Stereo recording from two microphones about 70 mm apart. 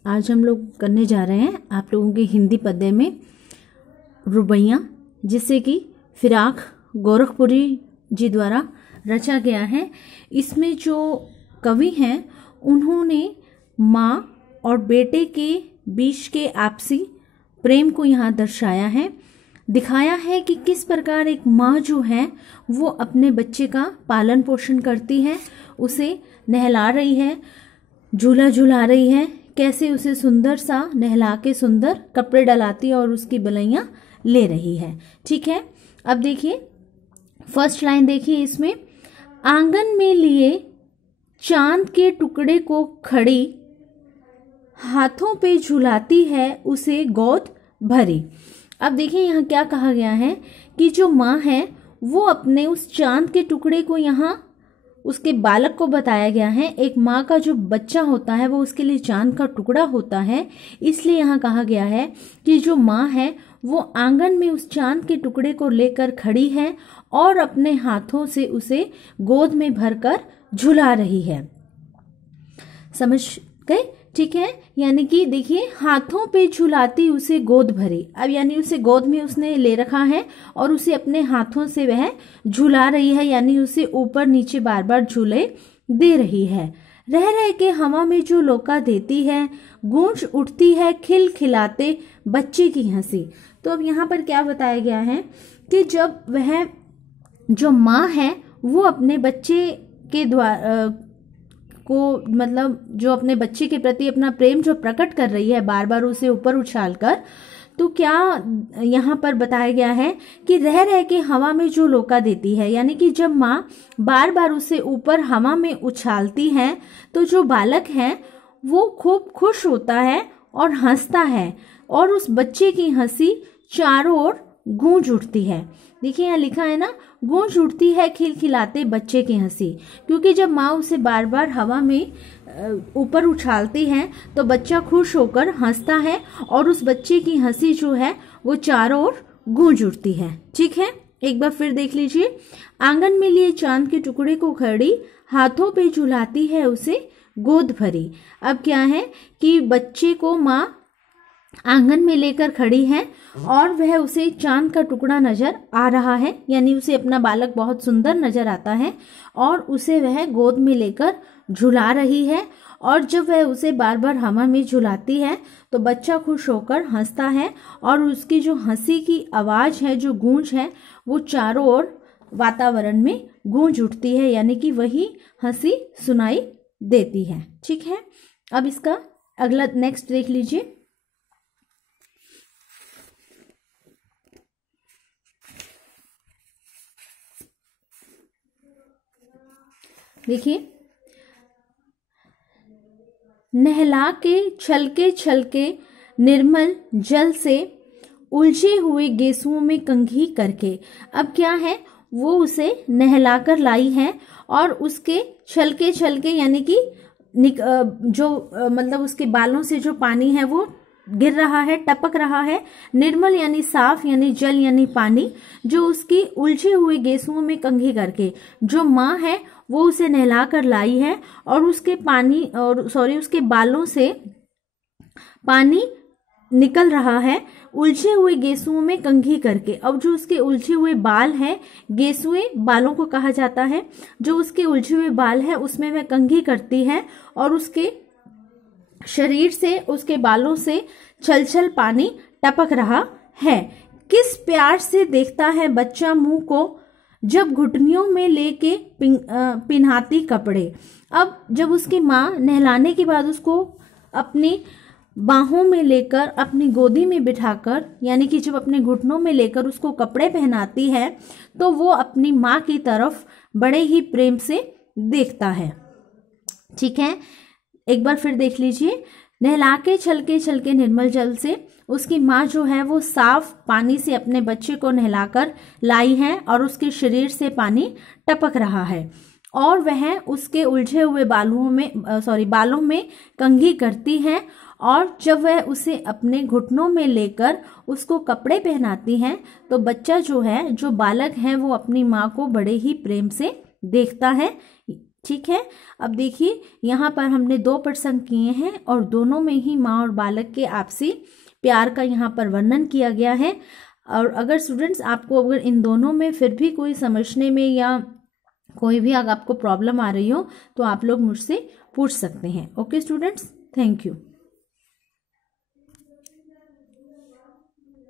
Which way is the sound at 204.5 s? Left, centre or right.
Right.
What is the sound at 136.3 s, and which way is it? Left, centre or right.
A woman's voice, centre.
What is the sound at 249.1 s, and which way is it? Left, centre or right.
A woman's voice, right.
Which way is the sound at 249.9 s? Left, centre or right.
Right.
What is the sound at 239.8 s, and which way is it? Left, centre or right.
A woman's voice, centre.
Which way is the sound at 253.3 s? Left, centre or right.
Right.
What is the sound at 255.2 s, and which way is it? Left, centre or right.
A woman's voice, centre.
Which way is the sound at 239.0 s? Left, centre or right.
Right.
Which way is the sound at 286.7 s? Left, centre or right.
Right.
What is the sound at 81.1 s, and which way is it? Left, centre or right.
A woman's voice, centre.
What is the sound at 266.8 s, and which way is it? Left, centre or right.
A woman's voice, centre.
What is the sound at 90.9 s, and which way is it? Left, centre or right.
A woman's voice, right.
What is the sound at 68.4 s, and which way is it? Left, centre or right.
A woman's voice, centre.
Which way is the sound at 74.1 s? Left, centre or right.
Centre.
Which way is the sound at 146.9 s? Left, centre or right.
Centre.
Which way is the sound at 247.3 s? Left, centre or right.
Right.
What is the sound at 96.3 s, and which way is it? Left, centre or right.
Speech, right.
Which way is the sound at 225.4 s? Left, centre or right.
Right.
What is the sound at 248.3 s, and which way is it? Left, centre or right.
A woman's voice, right.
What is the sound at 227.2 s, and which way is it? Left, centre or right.
A woman's voice, right.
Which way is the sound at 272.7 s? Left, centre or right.
Centre.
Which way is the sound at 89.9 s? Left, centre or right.
Right.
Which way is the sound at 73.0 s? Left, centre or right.
Centre.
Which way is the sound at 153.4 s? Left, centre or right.
Right.